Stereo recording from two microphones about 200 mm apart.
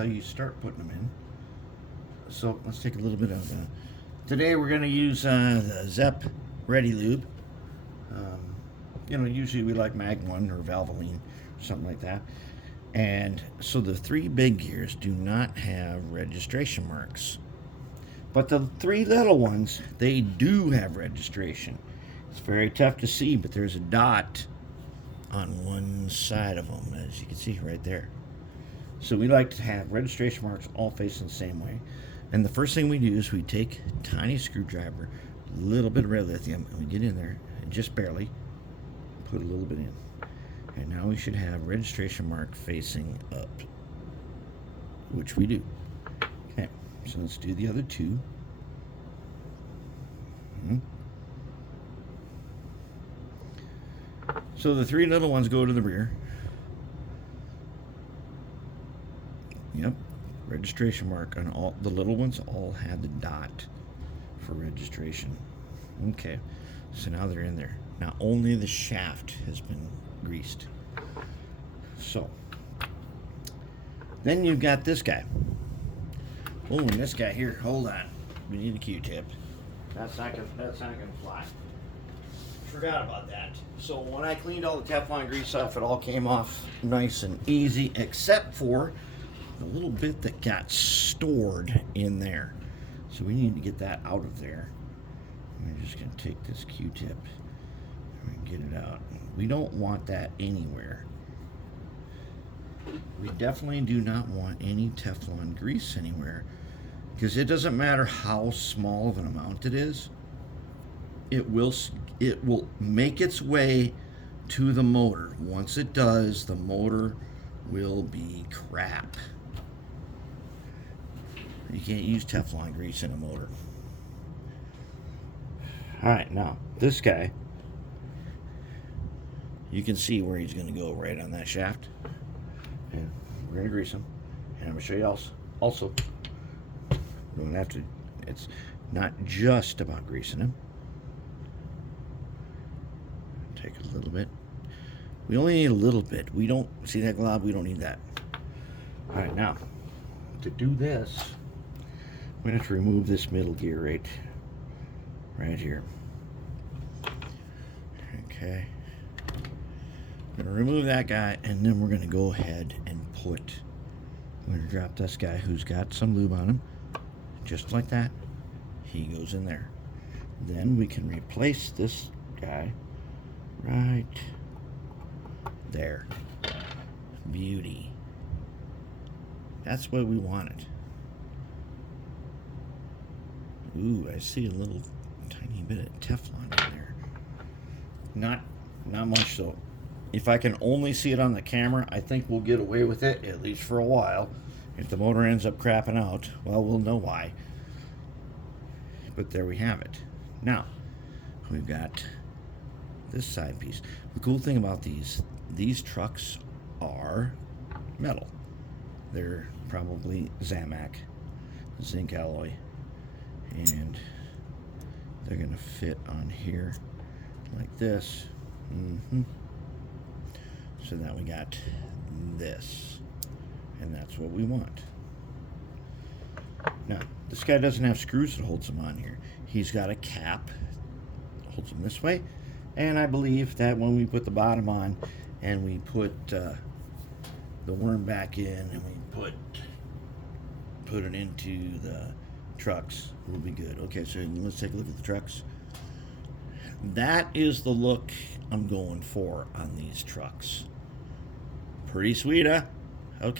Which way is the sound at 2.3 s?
55° right (ahead or behind).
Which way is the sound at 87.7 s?
55° right (ahead or behind).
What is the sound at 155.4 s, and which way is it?
Speech, 50° right (ahead or behind).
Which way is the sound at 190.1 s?
40° right (ahead or behind).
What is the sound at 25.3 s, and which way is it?
Speech, 40° right (ahead or behind).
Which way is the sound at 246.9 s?
40° right (ahead or behind).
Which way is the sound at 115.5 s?
60° right (ahead or behind).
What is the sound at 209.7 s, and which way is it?
Speech, 50° right (ahead or behind).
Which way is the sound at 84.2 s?
15° left (ahead or behind).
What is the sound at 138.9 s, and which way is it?
Speech, 55° right (ahead or behind).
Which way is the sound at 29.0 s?
55° right (ahead or behind).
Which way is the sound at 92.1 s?
40° right (ahead or behind).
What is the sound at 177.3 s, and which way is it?
Speech, 40° right (ahead or behind).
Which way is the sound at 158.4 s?
45° right (ahead or behind).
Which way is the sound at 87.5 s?
35° right (ahead or behind).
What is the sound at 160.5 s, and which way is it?
Speech, 40° right (ahead or behind).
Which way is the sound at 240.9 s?
50° right (ahead or behind).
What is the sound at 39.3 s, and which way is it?
Speech, 55° right (ahead or behind).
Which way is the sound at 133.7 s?
55° right (ahead or behind).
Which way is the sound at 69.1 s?
40° right (ahead or behind).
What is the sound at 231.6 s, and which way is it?
Speech, 45° right (ahead or behind).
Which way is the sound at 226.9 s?
45° right (ahead or behind).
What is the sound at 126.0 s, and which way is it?
Speech, 45° right (ahead or behind).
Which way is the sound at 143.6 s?
55° right (ahead or behind).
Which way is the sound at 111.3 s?
65° right (ahead or behind).